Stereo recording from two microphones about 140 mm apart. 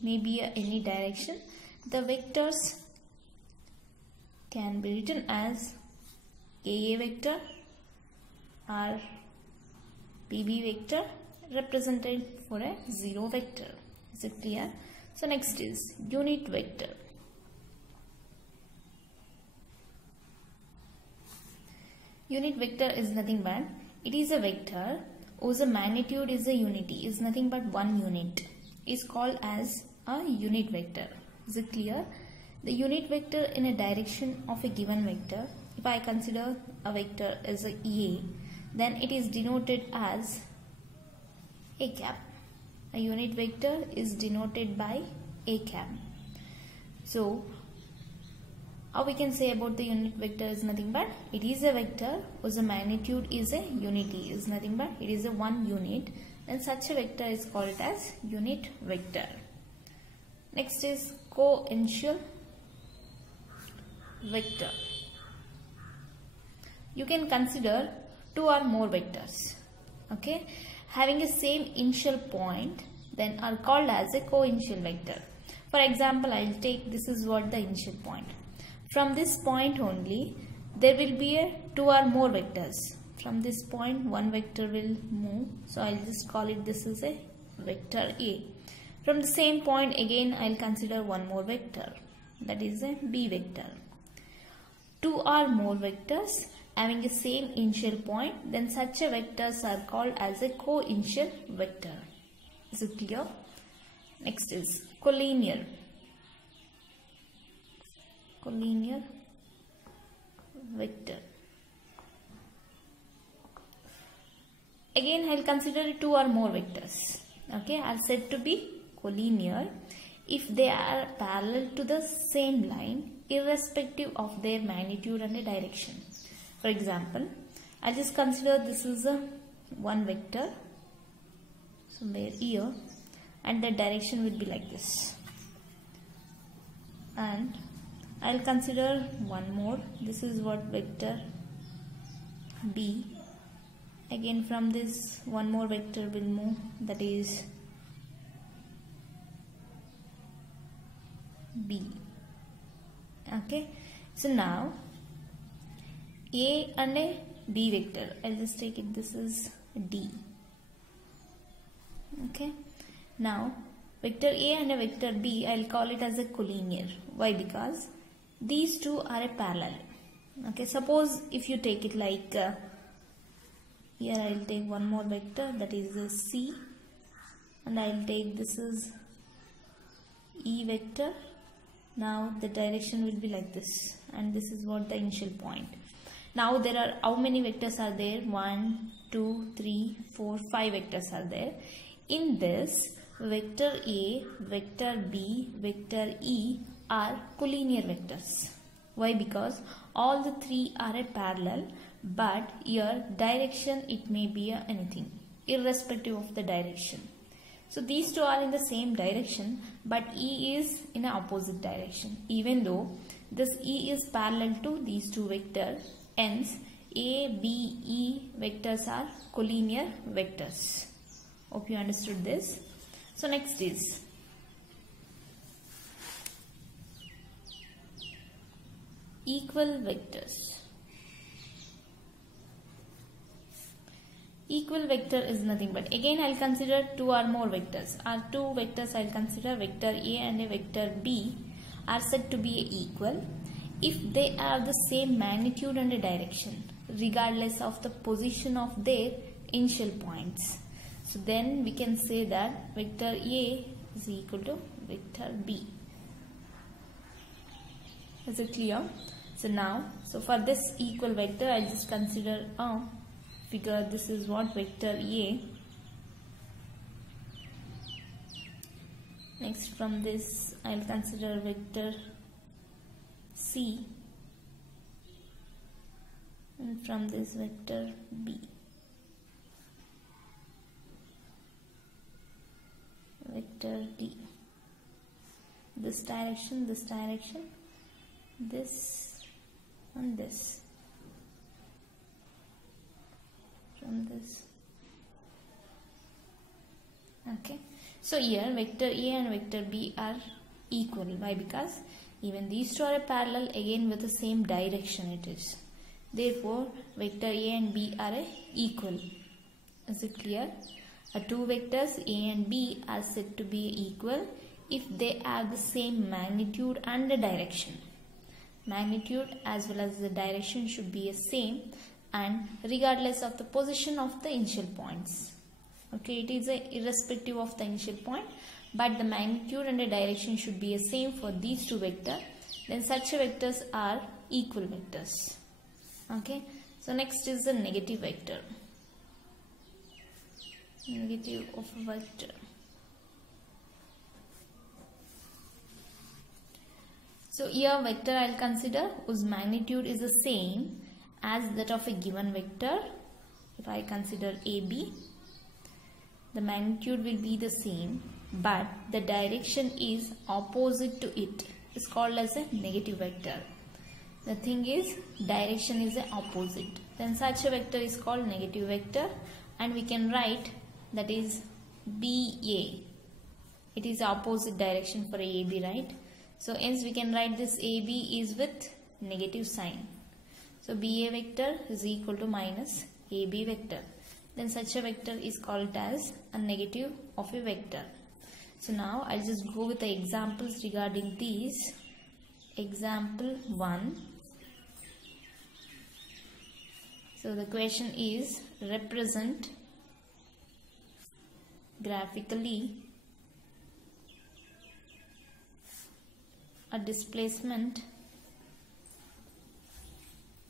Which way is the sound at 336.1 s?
10° right (ahead or behind).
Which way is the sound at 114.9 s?
15° right (ahead or behind).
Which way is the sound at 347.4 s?
10° right (ahead or behind).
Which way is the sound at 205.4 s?
10° right (ahead or behind).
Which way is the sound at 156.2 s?
15° right (ahead or behind).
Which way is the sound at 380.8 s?
5° right (ahead or behind).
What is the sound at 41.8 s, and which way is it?
A woman's voice, 20° right (ahead or behind).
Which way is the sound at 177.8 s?
20° right (ahead or behind).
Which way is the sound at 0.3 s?
20° right (ahead or behind).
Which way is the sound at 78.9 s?
15° right (ahead or behind).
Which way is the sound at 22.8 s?
20° right (ahead or behind).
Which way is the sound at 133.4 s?
15° right (ahead or behind).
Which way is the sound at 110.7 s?
15° right (ahead or behind).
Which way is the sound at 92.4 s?
20° right (ahead or behind).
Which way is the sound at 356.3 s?
10° right (ahead or behind).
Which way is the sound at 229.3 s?
10° right (ahead or behind).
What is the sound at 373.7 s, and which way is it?
A woman's voice, 5° right (ahead or behind).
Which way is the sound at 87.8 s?
20° right (ahead or behind).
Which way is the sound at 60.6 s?
20° right (ahead or behind).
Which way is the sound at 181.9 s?
15° right (ahead or behind).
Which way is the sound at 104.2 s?
15° right (ahead or behind).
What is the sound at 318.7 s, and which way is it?
A woman's voice, 10° right (ahead or behind).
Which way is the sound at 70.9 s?
15° right (ahead or behind).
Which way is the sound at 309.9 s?
10° right (ahead or behind).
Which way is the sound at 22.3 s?
15° right (ahead or behind).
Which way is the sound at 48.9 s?
15° right (ahead or behind).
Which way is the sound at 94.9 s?
15° right (ahead or behind).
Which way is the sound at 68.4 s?
15° right (ahead or behind).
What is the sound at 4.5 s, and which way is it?
A woman's voice, 20° right (ahead or behind).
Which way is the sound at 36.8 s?
20° right (ahead or behind).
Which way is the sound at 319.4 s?
10° right (ahead or behind).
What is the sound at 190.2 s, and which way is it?
A woman's voice, 15° right (ahead or behind).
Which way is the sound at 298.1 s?
10° right (ahead or behind).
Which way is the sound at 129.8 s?
15° right (ahead or behind).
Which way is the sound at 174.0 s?
15° right (ahead or behind).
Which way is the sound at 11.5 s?
20° right (ahead or behind).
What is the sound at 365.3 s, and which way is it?
A woman's voice, 10° right (ahead or behind).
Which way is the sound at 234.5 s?
10° right (ahead or behind).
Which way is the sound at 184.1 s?
10° right (ahead or behind).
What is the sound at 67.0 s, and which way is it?
A woman's voice, 15° right (ahead or behind).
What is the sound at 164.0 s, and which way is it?
A woman's voice, 15° right (ahead or behind).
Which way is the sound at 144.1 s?
15° right (ahead or behind).